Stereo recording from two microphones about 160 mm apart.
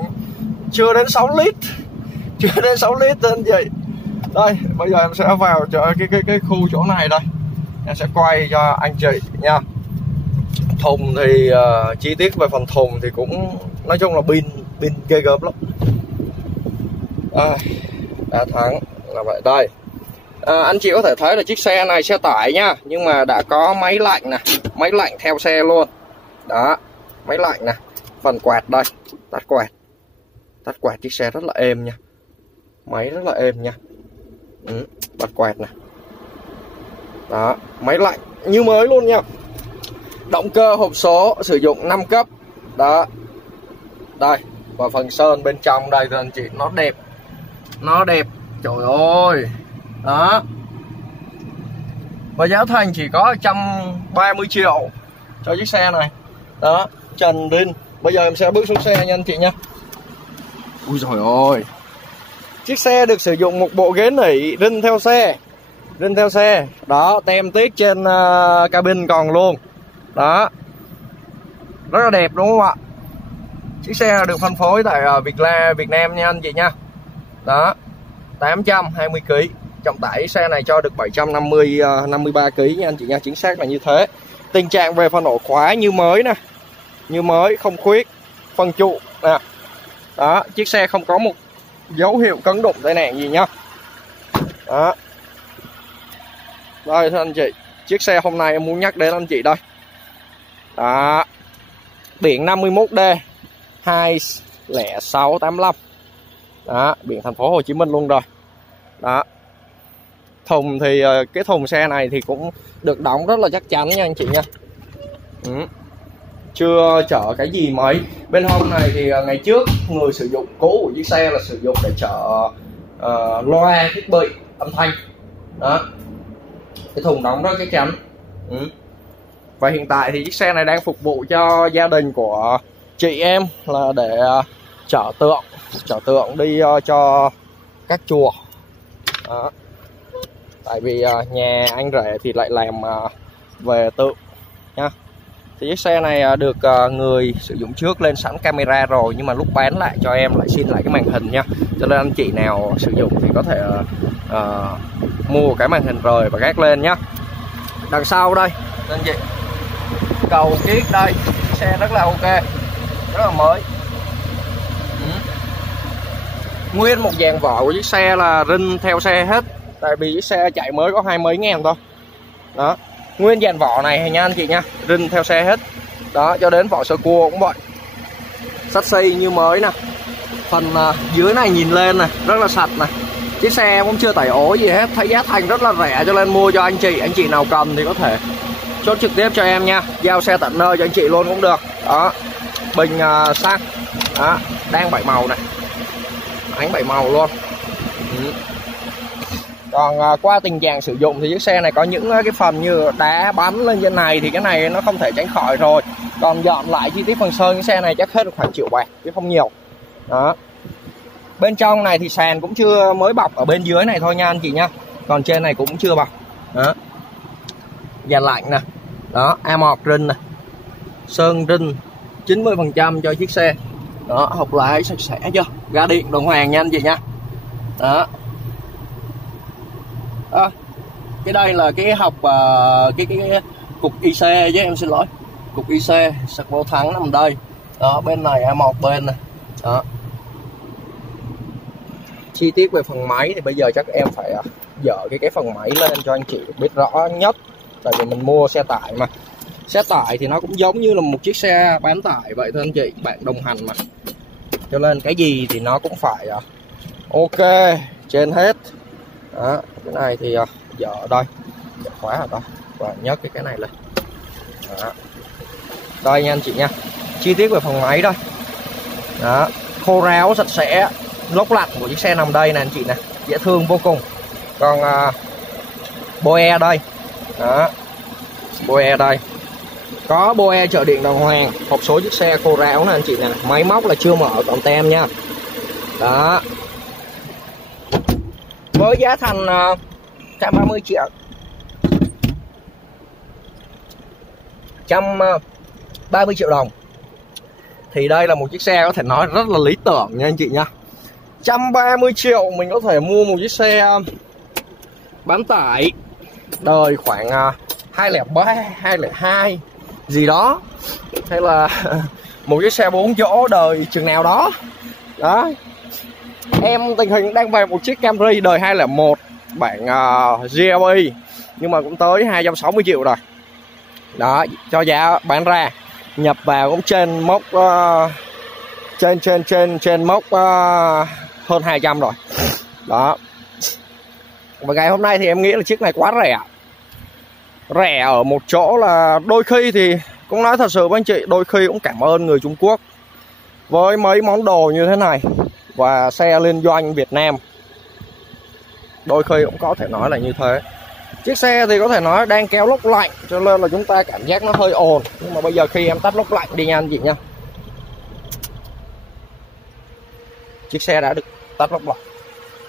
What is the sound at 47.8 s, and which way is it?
Speech, 10° right (ahead or behind).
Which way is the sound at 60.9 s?
30° left (ahead or behind).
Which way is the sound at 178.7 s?
15° left (ahead or behind).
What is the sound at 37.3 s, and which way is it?
Speech, 15° left (ahead or behind).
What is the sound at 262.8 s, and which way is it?
Speech, 15° left (ahead or behind).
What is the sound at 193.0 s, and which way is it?
Speech, 20° right (ahead or behind).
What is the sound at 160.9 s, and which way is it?
Speech, 5° right (ahead or behind).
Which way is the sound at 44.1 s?
35° left (ahead or behind).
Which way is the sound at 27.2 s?
20° left (ahead or behind).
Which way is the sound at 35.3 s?
15° left (ahead or behind).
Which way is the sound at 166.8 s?
15° left (ahead or behind).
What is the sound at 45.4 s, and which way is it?
Speech, 20° left (ahead or behind).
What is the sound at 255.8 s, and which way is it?
Speech, 20° right (ahead or behind).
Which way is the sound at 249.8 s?
40° right (ahead or behind).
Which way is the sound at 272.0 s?
5° right (ahead or behind).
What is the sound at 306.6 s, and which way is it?
Speech, 30° right (ahead or behind).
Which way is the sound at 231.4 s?
50° right (ahead or behind).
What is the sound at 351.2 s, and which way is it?
Speech, 10° left (ahead or behind).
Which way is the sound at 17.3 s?
35° left (ahead or behind).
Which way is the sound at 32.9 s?
25° left (ahead or behind).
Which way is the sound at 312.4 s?
5° left (ahead or behind).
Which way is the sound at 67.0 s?
35° left (ahead or behind).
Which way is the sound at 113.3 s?
30° right (ahead or behind).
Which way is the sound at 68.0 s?
20° left (ahead or behind).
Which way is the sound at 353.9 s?
30° left (ahead or behind).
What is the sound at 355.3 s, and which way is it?
Speech, centre (ahead or behind).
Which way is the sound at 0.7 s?
20° left (ahead or behind).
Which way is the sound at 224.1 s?
15° right (ahead or behind).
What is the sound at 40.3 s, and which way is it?
Speech, 25° left (ahead or behind).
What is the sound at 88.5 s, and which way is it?
Speech, 10° left (ahead or behind).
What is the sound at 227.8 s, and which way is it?
Speech, 35° right (ahead or behind).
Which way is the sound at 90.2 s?
5° right (ahead or behind).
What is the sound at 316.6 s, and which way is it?
Speech, 20° left (ahead or behind).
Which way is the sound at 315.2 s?
10° left (ahead or behind).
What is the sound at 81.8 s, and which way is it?
Speech, 20° right (ahead or behind).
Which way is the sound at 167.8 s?
5° right (ahead or behind).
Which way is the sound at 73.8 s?
5° left (ahead or behind).